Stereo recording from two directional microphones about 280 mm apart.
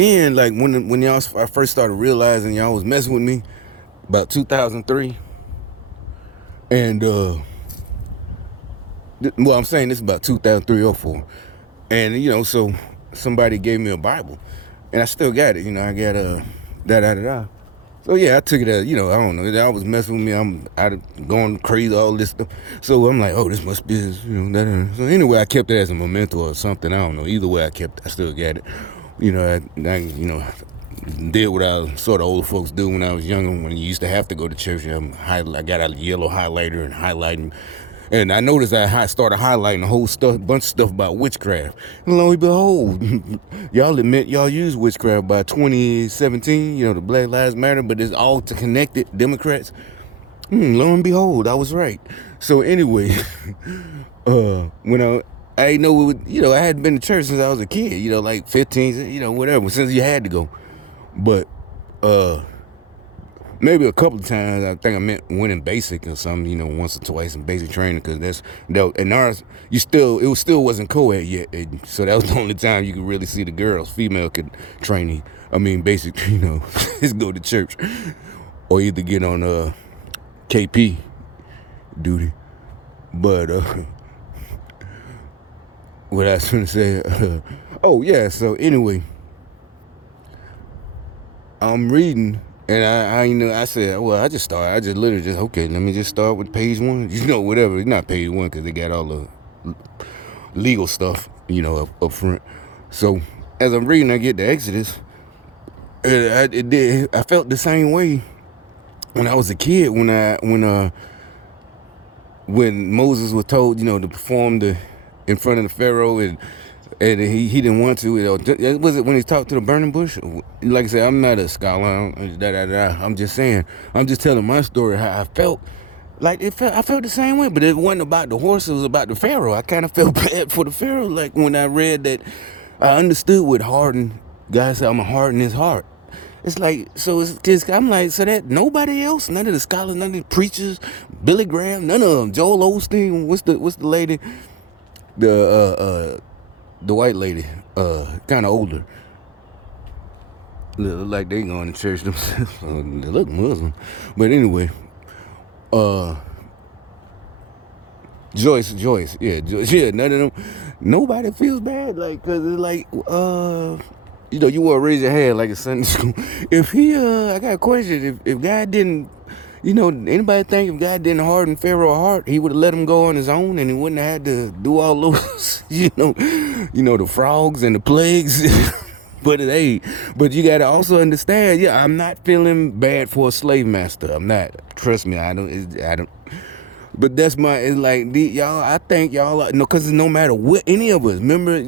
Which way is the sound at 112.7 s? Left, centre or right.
Right.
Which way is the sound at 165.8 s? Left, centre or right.
Right.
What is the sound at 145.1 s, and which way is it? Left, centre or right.
A man's voice, right.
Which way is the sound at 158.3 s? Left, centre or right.
Centre.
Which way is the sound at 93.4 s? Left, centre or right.
Right.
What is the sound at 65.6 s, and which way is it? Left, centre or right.
Speech, centre.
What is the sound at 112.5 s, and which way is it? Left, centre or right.
Speech, centre.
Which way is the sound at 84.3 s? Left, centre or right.
Right.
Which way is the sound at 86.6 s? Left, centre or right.
Right.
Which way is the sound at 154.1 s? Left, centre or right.
Right.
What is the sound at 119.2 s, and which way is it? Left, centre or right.
Speech, centre.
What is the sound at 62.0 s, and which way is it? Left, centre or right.
Speech, right.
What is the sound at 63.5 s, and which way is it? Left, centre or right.
Speech, centre.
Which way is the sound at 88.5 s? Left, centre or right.
Centre.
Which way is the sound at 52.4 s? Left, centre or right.
Right.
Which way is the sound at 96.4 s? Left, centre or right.
Right.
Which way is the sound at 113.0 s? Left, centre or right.
Centre.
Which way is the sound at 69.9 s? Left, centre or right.
Centre.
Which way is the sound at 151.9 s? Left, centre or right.
Centre.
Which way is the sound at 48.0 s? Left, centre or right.
Centre.